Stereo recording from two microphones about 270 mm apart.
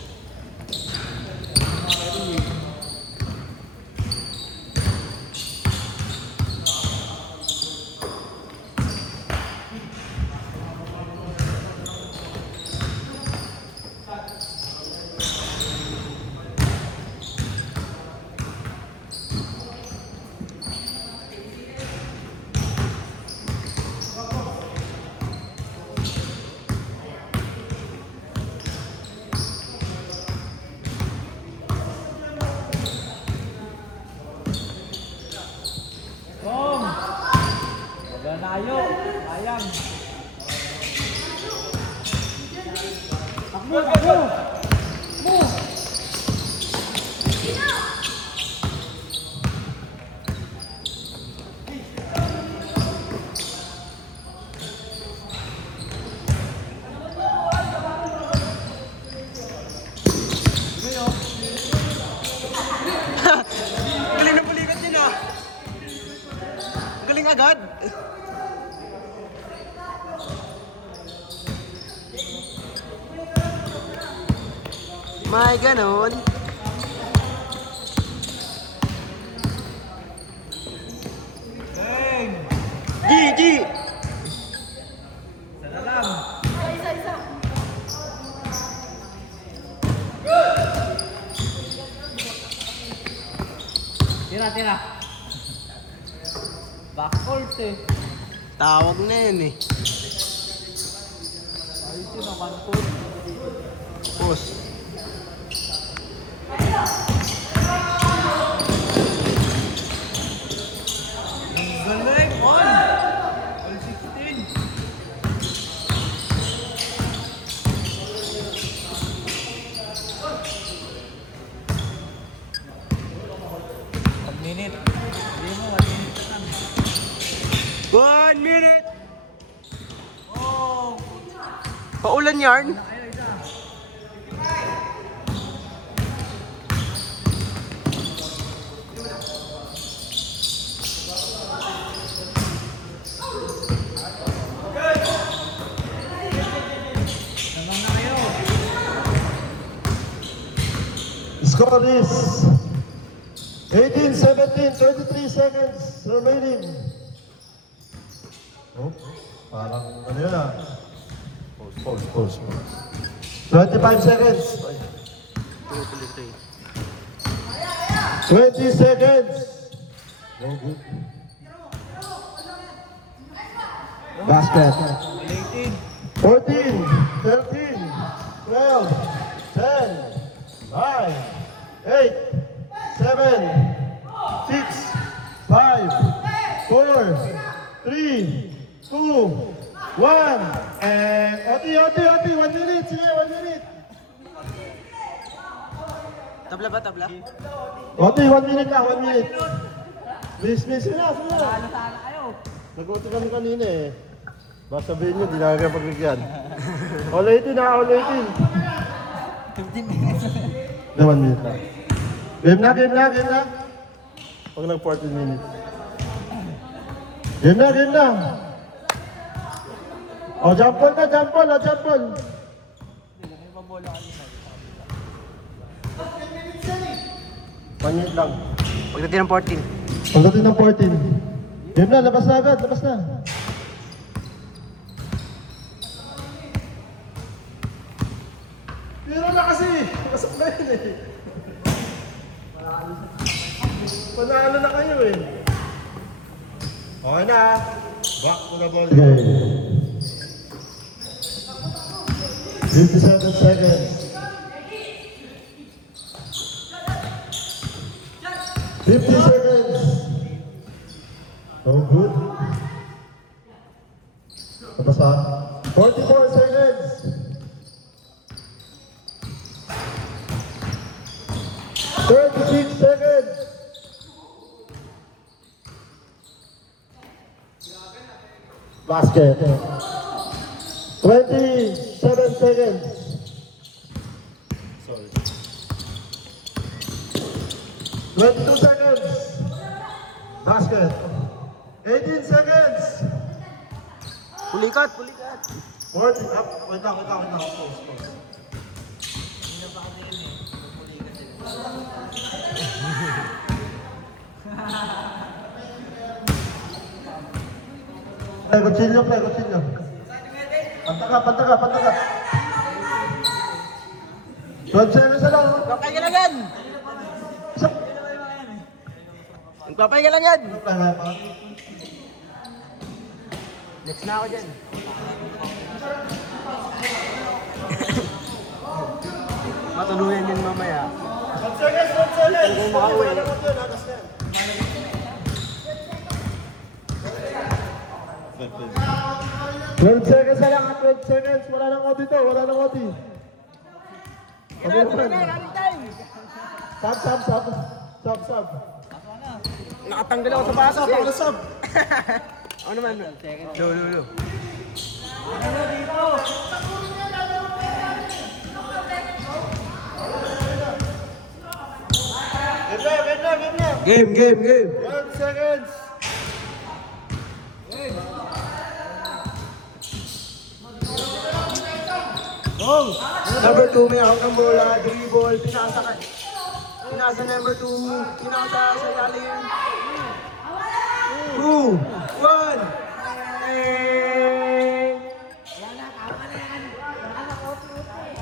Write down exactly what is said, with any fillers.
Layo, sayang. Takbo, takbo. Mo. Galing na pulikat din ah. Galing agad. May ganon. Bang! G G! Sana lang. Isa, isa. Tira, tira. Backcourt eh. Tawag na yun eh. Ayos yun ang one point. Push. Galing! On! all sixteen! One minute. Hindi mo, one minute lang. One minute! Oh! Paulan yarn? Score is eighteen seventeen, twenty-three seconds remaining. Oh, parang ano yun ah? Pause, pause, pause, pause. twenty-five seconds. twenty seconds. No good. Basket. fourteen, thirteen, twelve, ten, nine, eight, seven, six, five, four, three, two, one, and Oti, Oti, Oti, one minute, sige, one minute. Tabla ba, tabla? Oti, one minute na, one minute. Please, please, sila, sila. Nag-Oti kami kanina eh. Baka sabihin nyo, di na kaya pagbigyan. All eighteen na, all eighteen. fifteen minutes. Na one minute na. Game na, game na, game na. Pag nag fourteen minutes. Game na, game na. O, jump ball na, jump ball, o, jump ball. one minute lang. Pagdating ng fourteen. Pagdating ng fourteen. Game na, labas na agad, labas na. Pero na kasi, pasok na yun eh. Panalo na kayo eh. Okay na. Back to the ball. Okay. fifty-seven seconds. fifty seconds. Oh, good. Tapos pa. forty-four seconds. thirty-six seconds. Basket. twenty-seven seconds. Sorry. twenty-two seconds. Basket. eighteen seconds. Pulikat, pulikat. forty. Up. Wait lang, wait lang, wait lang. Pause, pause. Play, kutsilyo, play, kutsilyo. Pantaka, pantaka, pantaka. twelve seconds na lang. Magpapahinga lang yan. Magpapahinga lang yan. Next na ako dyan. Matuluyan din mamaya. one seconds, one seconds. Kung makauwi. twelve seconds na lang, twelve seconds. Wala nang O T to, wala nang O T. Sub, sub, sub. Sub, sub. Nakatanggal ako sa pasok. Sub, ako sub. Ano naman? No, no, no. Ano dito? Game, game, game. one seconds. Oh, number two, may out ng bola, dribble, pinasa ka. Pinasa number two, pinasa sa lalim. two, one.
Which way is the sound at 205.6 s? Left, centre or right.
Centre.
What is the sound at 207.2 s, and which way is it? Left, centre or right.
Speech, centre.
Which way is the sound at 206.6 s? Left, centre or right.
Centre.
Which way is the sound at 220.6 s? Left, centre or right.
Left.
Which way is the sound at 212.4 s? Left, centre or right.
Left.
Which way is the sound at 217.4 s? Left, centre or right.
Left.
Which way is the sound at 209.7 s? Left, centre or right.
Left.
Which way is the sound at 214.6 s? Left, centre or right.
Right.